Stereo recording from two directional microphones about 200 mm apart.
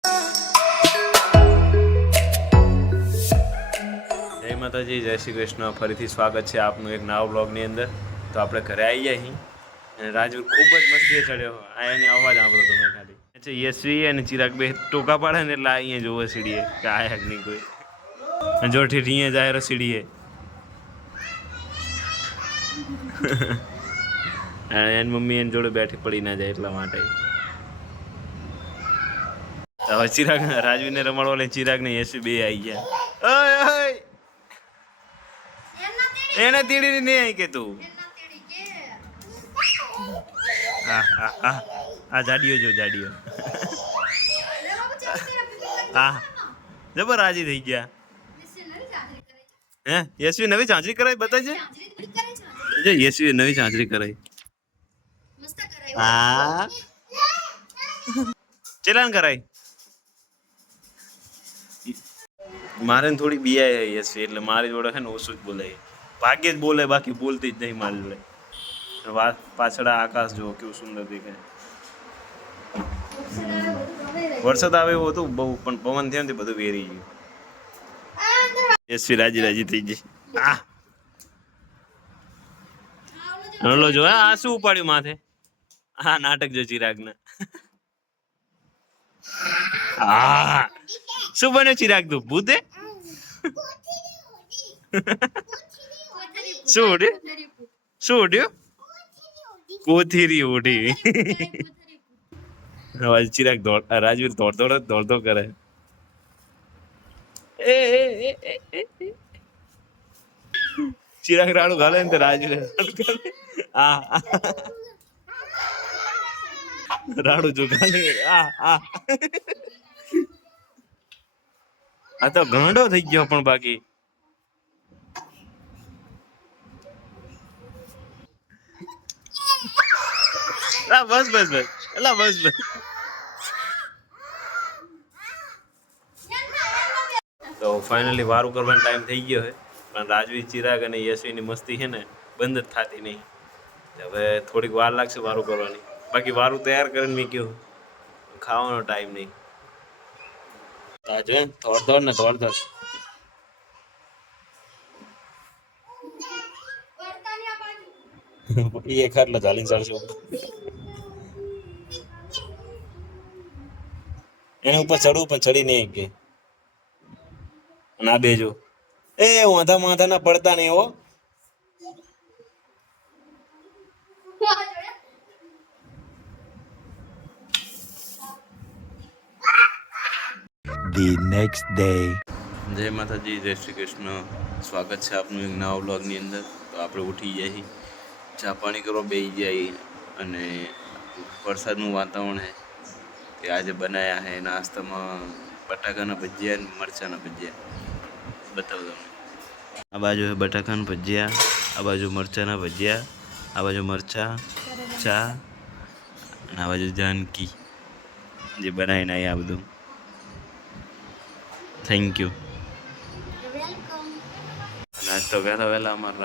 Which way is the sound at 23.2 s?
5° right (ahead or behind).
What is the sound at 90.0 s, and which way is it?
A man's voice, centre (ahead or behind).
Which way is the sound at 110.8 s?
10° left (ahead or behind).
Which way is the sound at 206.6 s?
5° right (ahead or behind).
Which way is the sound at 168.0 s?
10° left (ahead or behind).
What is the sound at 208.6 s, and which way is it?
Speech, centre (ahead or behind).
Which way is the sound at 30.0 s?
5° left (ahead or behind).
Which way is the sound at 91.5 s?
Centre (ahead or behind).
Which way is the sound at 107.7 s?
5° left (ahead or behind).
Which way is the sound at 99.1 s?
10° right (ahead or behind).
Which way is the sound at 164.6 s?
20° left (ahead or behind).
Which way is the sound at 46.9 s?
Centre (ahead or behind).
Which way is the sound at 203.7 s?
Centre (ahead or behind).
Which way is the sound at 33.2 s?
Centre (ahead or behind).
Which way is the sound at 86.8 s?
Centre (ahead or behind).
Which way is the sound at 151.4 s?
25° left (ahead or behind).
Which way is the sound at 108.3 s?
30° left (ahead or behind).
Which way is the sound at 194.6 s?
5° left (ahead or behind).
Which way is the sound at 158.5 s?
20° left (ahead or behind).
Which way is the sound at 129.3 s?
40° right (ahead or behind).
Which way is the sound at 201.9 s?
40° left (ahead or behind).